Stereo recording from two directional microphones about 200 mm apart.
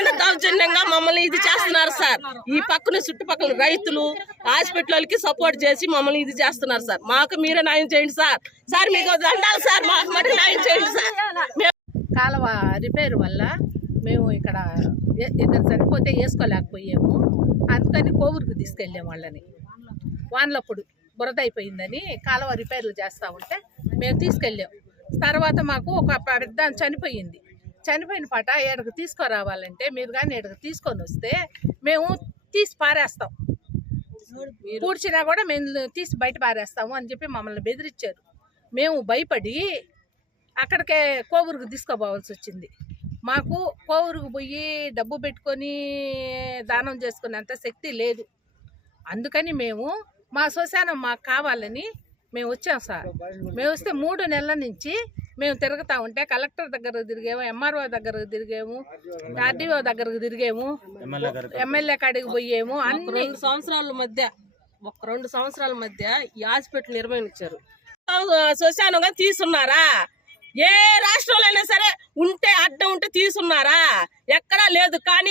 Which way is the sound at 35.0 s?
5° right (ahead or behind).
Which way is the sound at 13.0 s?
Centre (ahead or behind).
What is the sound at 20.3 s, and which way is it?
A woman's voice, 5° right (ahead or behind).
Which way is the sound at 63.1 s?
25° right (ahead or behind).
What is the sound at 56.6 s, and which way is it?
Speech, 5° right (ahead or behind).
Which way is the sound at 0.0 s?
Centre (ahead or behind).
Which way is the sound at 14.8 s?
5° right (ahead or behind).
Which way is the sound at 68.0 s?
5° right (ahead or behind).